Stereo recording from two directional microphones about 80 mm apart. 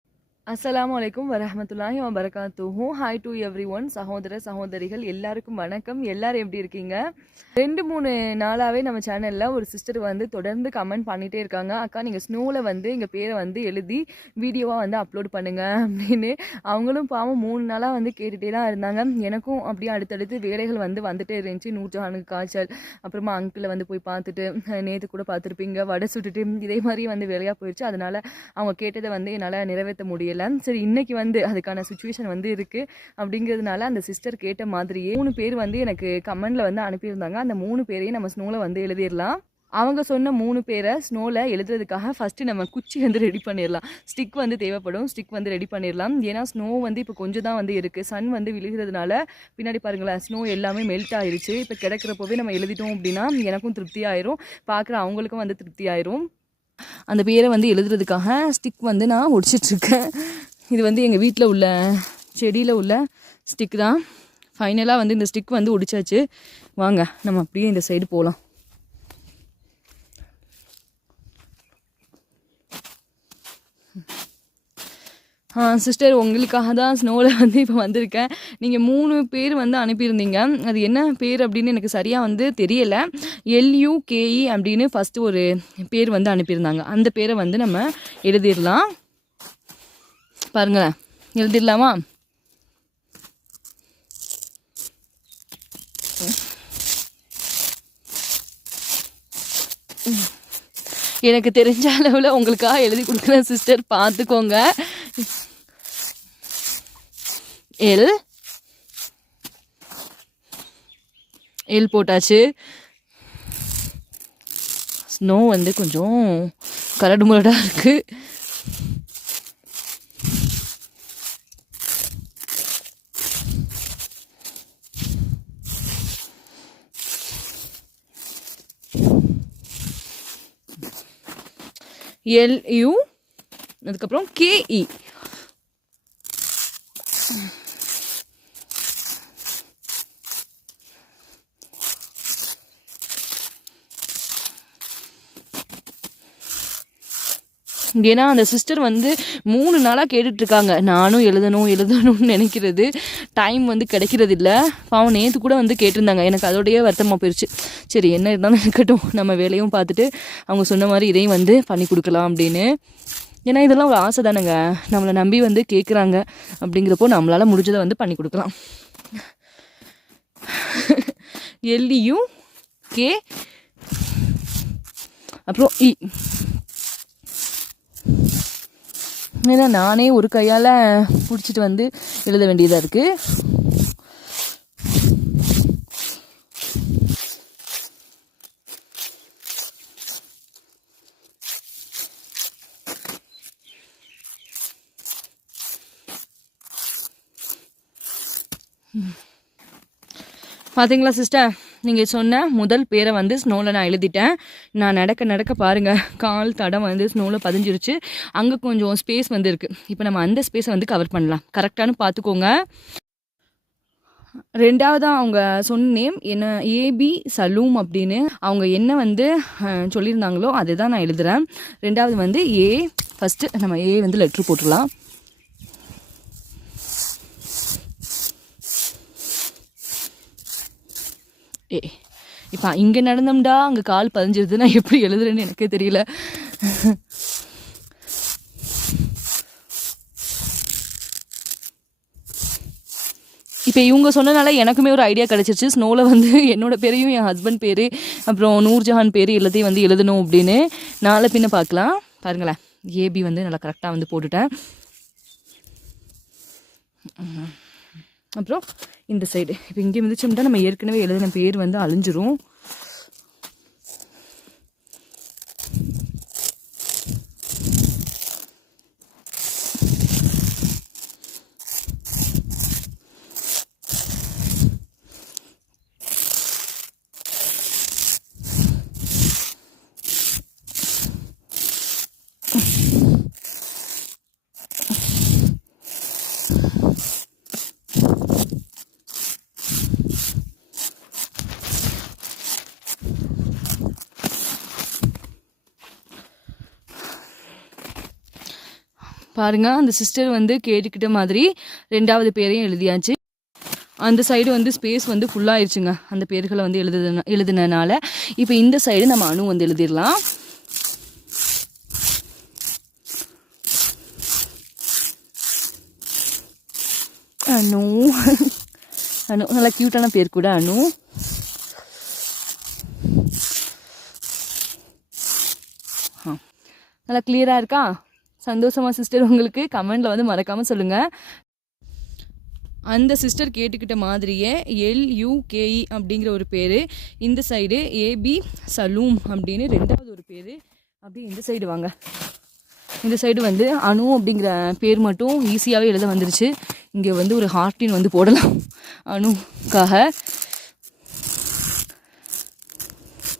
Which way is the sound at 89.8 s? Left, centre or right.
Centre.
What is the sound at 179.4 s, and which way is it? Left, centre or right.
Speech, left.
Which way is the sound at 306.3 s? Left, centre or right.
Centre.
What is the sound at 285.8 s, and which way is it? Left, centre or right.
Snake, left.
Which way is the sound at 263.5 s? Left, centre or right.
Centre.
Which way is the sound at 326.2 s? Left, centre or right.
Centre.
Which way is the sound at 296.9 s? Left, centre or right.
Left.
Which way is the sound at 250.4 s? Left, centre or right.
Centre.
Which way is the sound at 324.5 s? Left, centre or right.
Centre.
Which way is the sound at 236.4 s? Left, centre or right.
Right.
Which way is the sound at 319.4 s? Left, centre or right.
Left.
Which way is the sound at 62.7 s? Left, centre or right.
Left.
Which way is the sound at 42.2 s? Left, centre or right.
Centre.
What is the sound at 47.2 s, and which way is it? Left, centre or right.
Speech, centre.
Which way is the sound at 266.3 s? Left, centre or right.
Centre.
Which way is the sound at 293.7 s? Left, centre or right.
Left.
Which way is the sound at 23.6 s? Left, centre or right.
Right.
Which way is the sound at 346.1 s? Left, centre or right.
Centre.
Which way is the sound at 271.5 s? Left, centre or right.
Right.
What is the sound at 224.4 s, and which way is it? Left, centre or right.
Speech, right.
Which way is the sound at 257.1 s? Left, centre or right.
Centre.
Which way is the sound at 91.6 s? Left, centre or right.
Centre.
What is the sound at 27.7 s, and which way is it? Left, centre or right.
Speech, right.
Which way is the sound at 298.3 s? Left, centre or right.
Centre.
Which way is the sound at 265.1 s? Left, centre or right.
Centre.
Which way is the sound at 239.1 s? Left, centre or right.
Right.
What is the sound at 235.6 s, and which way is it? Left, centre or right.
Speech, right.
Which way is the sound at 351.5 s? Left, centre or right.
Right.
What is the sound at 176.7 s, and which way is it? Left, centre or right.
Tearing, centre.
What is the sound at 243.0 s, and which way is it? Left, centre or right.
Rub, right.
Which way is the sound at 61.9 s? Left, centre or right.
Left.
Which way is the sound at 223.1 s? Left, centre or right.
Centre.